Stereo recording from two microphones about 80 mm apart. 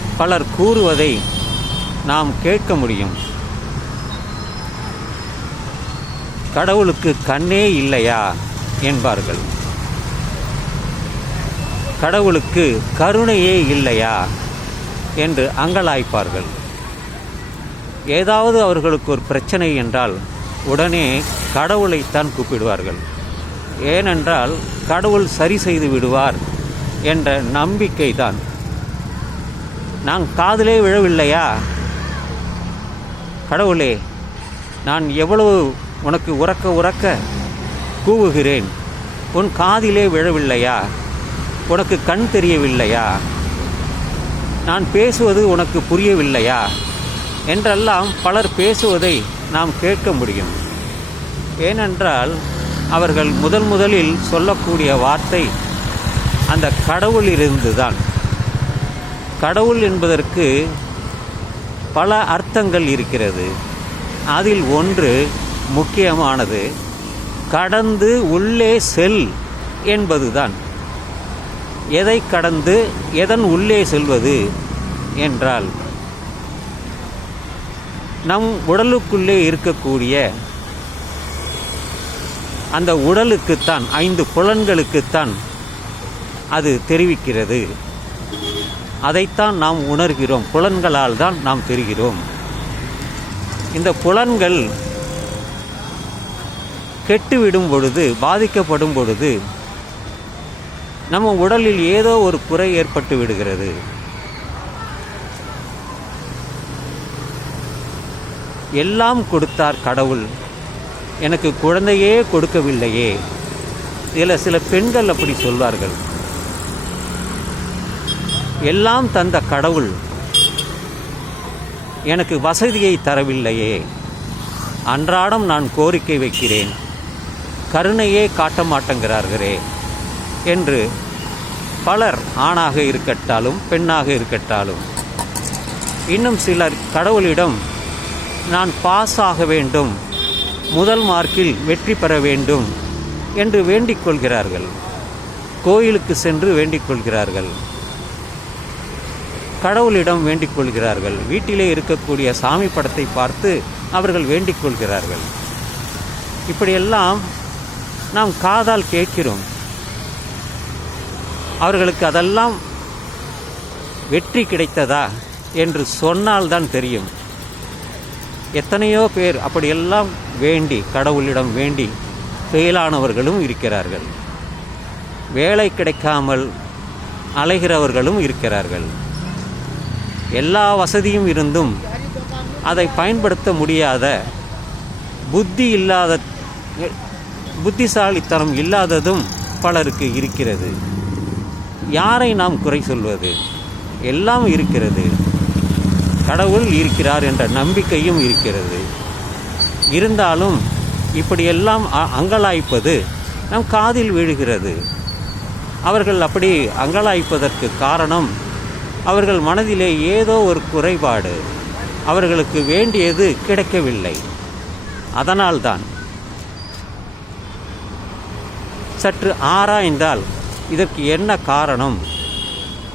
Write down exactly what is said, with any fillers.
பலர் கூறுவதை நாம் கேட்க முடியும். கடவுளுக்கு கண்ணே இல்லையா என்பார்கள். கடவுளுக்கு கருணையே இல்லையா என்று அங்கலாய்ப்பார்கள். ஏதாவது அவர்களுக்கு ஒரு பிரச்சனை என்றால் உடனே கடவுளைத்தான் கூப்பிடுவார்கள். ஏனென்றால் கடவுள் சரி செய்து விடுவார் என்ற நம்பிக்கை தான். நான் காதிலே விழவில்லையா, கடவுளே நான் எவ்வளவு உனக்கு உறக்க உறக்க கூவுகிறேன், உன் காதிலே விழவில்லையா, உனக்கு கண் தெரியவில்லையா, நான் பேசுவது உனக்கு புரியவில்லையா என்றெல்லாம் பலர் பேசுவதை நாம் கேட்க முடியும். ஏனென்றால் அவர்கள் முதல் முதலில் சொல்லக்கூடிய வார்த்தை அந்த கடவுளிலிருந்து தான். கடவுள் என்பதற்கு பல அர்த்தங்கள் இருக்கிறது. அதில் ஒன்று முக்கியமானது கடந்து உள்ளே செல் என்பதுதான். எதை கடந்து எதன் உள்ளே செல்வது என்றால் நம் உடலுக்குள்ளே இருக்கக்கூடிய அந்த உடலுக்குத்தான், ஐந்து புலன்களுக்குத்தான் அது தெரிவிக்கிறது. அதைத்தான் நாம் உணர்கிறோம். புலன்களால் தான் நாம் தெரிகிறோம். இந்த புலன்கள் கெட்டுவிடும் பொழுது, பாதிக்கப்படும் பொழுது நம்ம உடலில் ஏதோ ஒரு குறை ஏற்பட்டு விடுகிறது. எல்லாம் கொடுத்தார் கடவுள், எனக்கு குழந்தையே கொடுக்கவில்லையே. இதில் சில பெண்கள் அப்படி சொல்வார்கள். எல்லாம் தந்த கடவுள் எனக்கு வசதியை தரவில்லையே. அன்றாடம் நான் கோரிக்கை வைக்கிறேன், கருணையே காட்ட மாட்டேங்கிறார்களே என்று பலர், ஆணாக இருக்கட்டாலும் பெண்ணாக இருக்கட்டாலும். இன்னும் சிலர் கடவுளிடம் நான் பாஸ் ஆக வேண்டும், முதல் மார்க்கில் வெற்றி பெற வேண்டும் என்று வேண்டிக் கொள்கிறார்கள். கோயிலுக்கு சென்று வேண்டிக் கொள்கிறார்கள், கடவுளிடம் வேண்டிக் கொள்கிறார்கள். வீட்டிலே இருக்கக்கூடிய சாமி படத்தை பார்த்து அவர்கள் வேண்டிக் கொள்கிறார்கள். இப்படியெல்லாம் நாம் காதால் கேட்கிறோம். அவர்களுக்கு அதெல்லாம் வெற்றி கிடைத்ததா என்று சொன்னால்தான் தெரியும். எத்தனையோ பேர் அப்படியெல்லாம் வேண்டி, கடவுளிடம் வேண்டி ஃபெயிலானவர்களும் இருக்கிறார்கள். வேலை கிடைக்காமல் அலைகிறவர்களும் இருக்கிறார்கள். எல்லா வசதியும் இருந்தும் அதை பயன்படுத்த முடியாத, புத்தி இல்லாத, புத்திசாலித்தனம் இல்லாததும் பலருக்கு இருக்கிறது. யாரை நாம் குறை சொல்வது? எல்லாம் இருக்கிறது. கடவுள் இருக்கிறார் என்ற நம்பிக்கையும் இருக்கிறது. இருந்தாலும் இப்படியெல்லாம் அங்கலாய்ப்பது நம் காதில் விழுகிறது. அவர்கள் அப்படி அங்கலாய்ப்பதற்கு காரணம், அவர்கள் மனதிலே ஏதோ ஒரு குறைபாடு, அவர்களுக்கு வேண்டியது கிடைக்கவில்லை. அதனால்தான். சற்று ஆராய்ந்தால் இதற்கு என்ன காரணம்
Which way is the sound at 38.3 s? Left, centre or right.
Centre.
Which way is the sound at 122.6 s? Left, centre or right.
Centre.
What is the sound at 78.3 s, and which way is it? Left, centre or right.
Speech, left.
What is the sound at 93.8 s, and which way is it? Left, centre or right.
Speech, centre.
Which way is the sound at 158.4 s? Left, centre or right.
Centre.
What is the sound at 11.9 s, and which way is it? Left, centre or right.
Speech, centre.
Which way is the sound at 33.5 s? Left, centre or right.
Centre.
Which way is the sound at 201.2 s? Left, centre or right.
Centre.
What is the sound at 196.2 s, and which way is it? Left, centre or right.
Speech, centre.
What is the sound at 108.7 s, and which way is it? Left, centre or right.
Speech, centre.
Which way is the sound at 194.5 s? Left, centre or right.
Centre.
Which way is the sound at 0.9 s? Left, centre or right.
Centre.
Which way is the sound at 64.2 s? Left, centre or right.
Centre.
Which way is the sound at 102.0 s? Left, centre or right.
Left.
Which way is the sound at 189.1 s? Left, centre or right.
Left.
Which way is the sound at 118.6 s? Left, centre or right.
Centre.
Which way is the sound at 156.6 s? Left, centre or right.
Left.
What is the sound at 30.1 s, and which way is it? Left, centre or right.
Speech, centre.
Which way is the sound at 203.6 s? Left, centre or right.
Centre.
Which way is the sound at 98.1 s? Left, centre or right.
Centre.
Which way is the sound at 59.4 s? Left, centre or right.
Centre.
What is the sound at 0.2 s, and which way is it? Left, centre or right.
Speech, centre.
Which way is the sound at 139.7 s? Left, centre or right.
Centre.